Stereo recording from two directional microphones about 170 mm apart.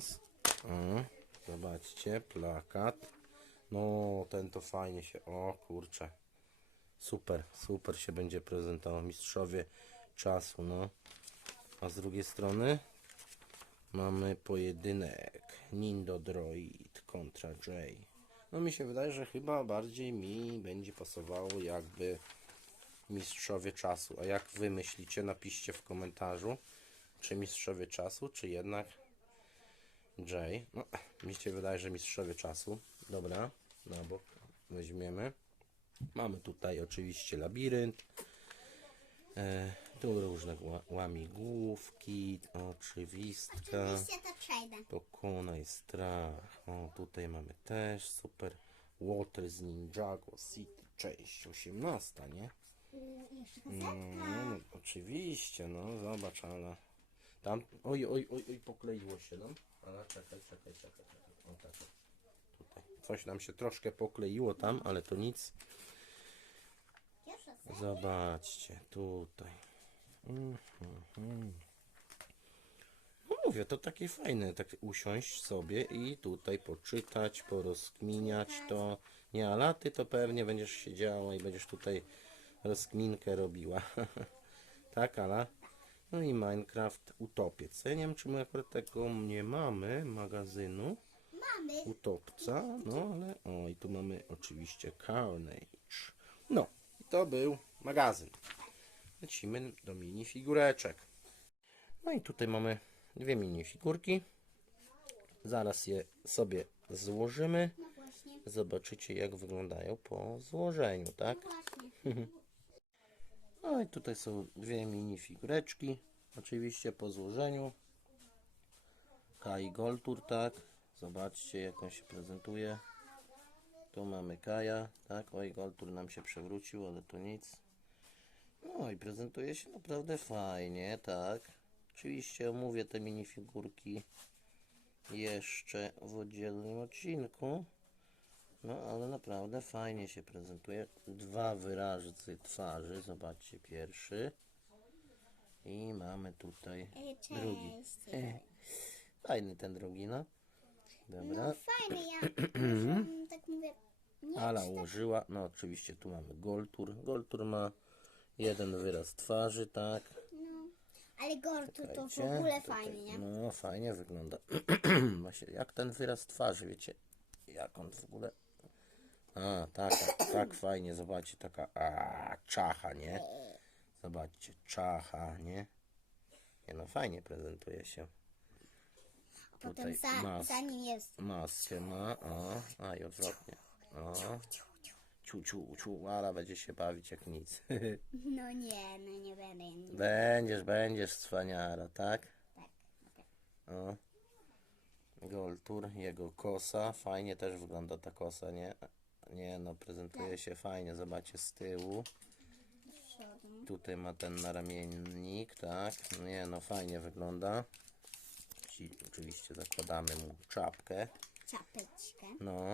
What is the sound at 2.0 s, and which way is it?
Speech, 40° right (ahead or behind).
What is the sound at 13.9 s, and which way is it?
Speech, 55° right (ahead or behind).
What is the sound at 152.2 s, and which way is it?
Speech, 20° left (ahead or behind).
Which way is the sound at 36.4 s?
45° right (ahead or behind).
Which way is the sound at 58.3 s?
55° left (ahead or behind).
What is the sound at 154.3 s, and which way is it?
Speech, 5° left (ahead or behind).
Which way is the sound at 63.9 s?
35° right (ahead or behind).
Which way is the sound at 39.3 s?
45° right (ahead or behind).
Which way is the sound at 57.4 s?
5° left (ahead or behind).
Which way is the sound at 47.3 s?
40° right (ahead or behind).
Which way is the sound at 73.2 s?
45° right (ahead or behind).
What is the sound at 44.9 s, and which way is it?
Speech, 45° right (ahead or behind).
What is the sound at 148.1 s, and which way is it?
Speech, 5° left (ahead or behind).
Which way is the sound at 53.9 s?
10° right (ahead or behind).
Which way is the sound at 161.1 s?
55° left (ahead or behind).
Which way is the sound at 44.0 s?
50° left (ahead or behind).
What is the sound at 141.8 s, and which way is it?
Speech, 10° left (ahead or behind).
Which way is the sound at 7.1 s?
50° right (ahead or behind).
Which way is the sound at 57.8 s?
20° left (ahead or behind).